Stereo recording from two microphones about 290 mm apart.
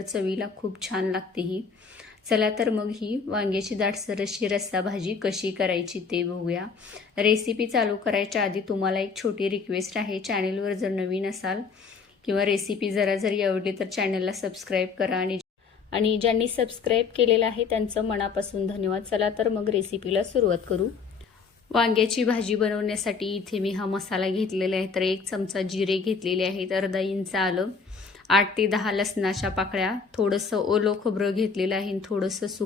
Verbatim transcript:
चवीला खूप छान लागते ही। चला तर मग ही वांग्याची दाटसर अशी रस्सा भाजी कशी करायची ते बघूया। रेसिपी चालू करायच्या आधी तुम्हाला एक छोटी रिक्वेस्ट आहे, चॅनलवर जर नवीन असाल किंवा रेसिपी जरा जरी आवडली तर चॅनलला सबस्क्राईब करा आणि आणि ज्यांनी सबस्क्राईब केलेलं आहे त्यांचं मनापासून धन्यवाद। चला तर मग रेसिपीला सुरुवात करू। वांग्याची भाजी बनवण्यासाठी इथे मी हा मसाला घेतलेला आहे। तर एक चमचा जिरे घेतलेले आहेत, अर्धा इंच आलं, आठ ते दहा लसणाच्या पाकळ्या, थोडंसं ओलं खोबरं घेतलेलं आहे, थोडंसं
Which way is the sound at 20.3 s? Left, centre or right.
Right.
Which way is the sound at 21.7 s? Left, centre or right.
Centre.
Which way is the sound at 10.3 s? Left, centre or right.
Right.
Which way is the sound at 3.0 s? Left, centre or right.
Centre.